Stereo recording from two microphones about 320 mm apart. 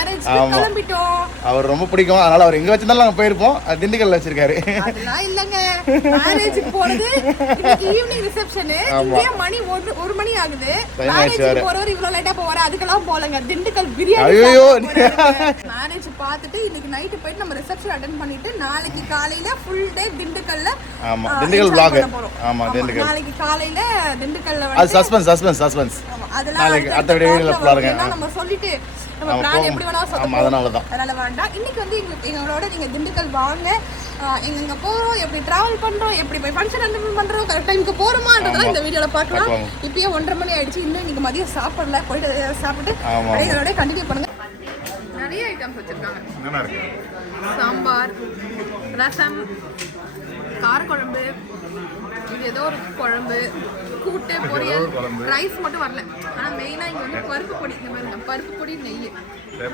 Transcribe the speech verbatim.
அவர் ரொம்ப பிடிக்கும், அதனால அவர் எங்க வச்சிருந்தாலும் நாங்க போயிருப்போம். திண்டுக்கல்ல வச்சிருக்காரு. அதெல்லாம் இல்லங்க, மேரேஜ்க்கு போறது இன்னைக்கு ஈவினிங் ரிசெப்ஷன், இங்கே மணி ஒரு மணி ஆகுது. மேரேஜ்க்கு போறவர் இவ்வளவு லேட்டா போவாரு, அதுக்கெல்லாம் போலங்க. திண்டுக்கல் பிரியாணி ஐயோ மேரேஜ் பார்த்துட்டு இன்னைக்கு நைட் போயிட்டு நம்ம ரிசெப்ஷன் அட்டெண்ட் பண்ணிட்டு நாளைக்கு காலையில ஃபுல் டே திண்டுக்கல்ல. ஆமா, திண்டுக்கல் vlog. ஆமா, திண்டுக்கல் நாளைக்கு காலையில திண்டுக்கல்ல வந்து அது சஸ்பென்ஸ் சஸ்பென்ஸ் சஸ்பென்ஸ் அதெல்லாம் அடுத்த வீடியோல பாருங்க. நம்ம சொல்லிட்டு நம்ம பிளான் எப்படி வேணா சொல்லுவோம். அதனால தான் அதனால வேண்டாம். இன்னைக்கு வந்து எங்களோட நீங்க திண்டுக்கல் வாங்க, எங்கெங்க போறோம், எப்படி டிராவல் பண்றோம், எப்படி போய் ஃபங்க்ஷன் அட்டெண்ட் பண்றோம், கரெக்ட் டைம்க்கு போறோமான்றத இந்த வீடியோல பார்க்கலாம். இப்பயே ஒன்றரை மணி ஆயிடுச்சு, இன்னும் நீங்க மதியம் சாப்பிடல, போயிட்டு சாப்பிட்டு எங்களோட கண்டினியூ பண்ணுங்க. நிறைய ஐட்டம்ஸ் வச்சிருக்காங்க. என்ன இருக்கு? சாம்பார், ரசம், காரக்குழம்பு, இது ஏதோ ஒரு குழம்பு, கூட்டு, பொரியல், ரைஸ் மட்டும் வரல. ஆனால் மெயினாக இங்கே வந்து பருப்பு பொடி, இந்த மாதிரி பருப்பு பொடி, நெய்.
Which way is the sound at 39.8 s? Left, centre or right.
Centre.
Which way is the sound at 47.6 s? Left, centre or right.
Centre.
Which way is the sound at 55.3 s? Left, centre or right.
Centre.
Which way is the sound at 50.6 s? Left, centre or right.
Centre.